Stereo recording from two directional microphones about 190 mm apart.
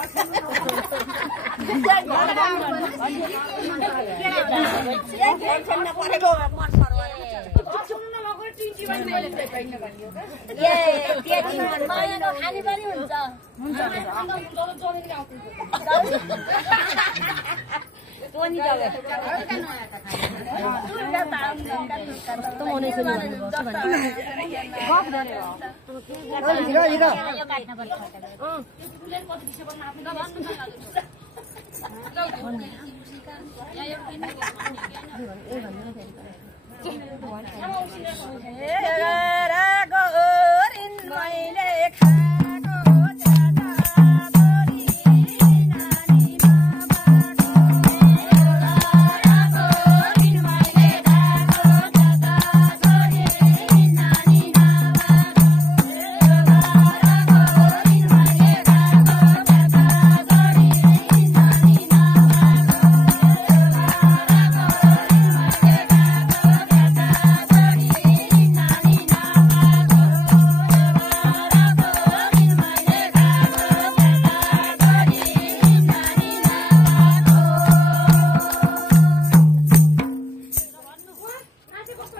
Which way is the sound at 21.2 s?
Centre (ahead or behind).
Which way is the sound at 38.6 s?
Centre (ahead or behind).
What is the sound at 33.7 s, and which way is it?
A woman's voice, centre (ahead or behind).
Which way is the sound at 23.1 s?
5° left (ahead or behind).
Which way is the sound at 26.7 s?
35° right (ahead or behind).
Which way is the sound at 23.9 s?
55° right (ahead or behind).